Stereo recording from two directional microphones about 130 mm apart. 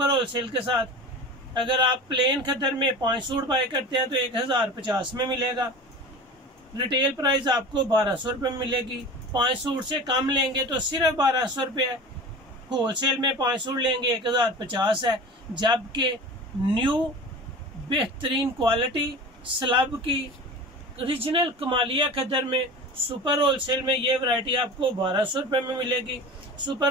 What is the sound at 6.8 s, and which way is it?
A man's voice, 35° right (ahead or behind).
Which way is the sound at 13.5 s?
35° right (ahead or behind).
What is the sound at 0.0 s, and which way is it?
A man's voice, 35° right (ahead or behind).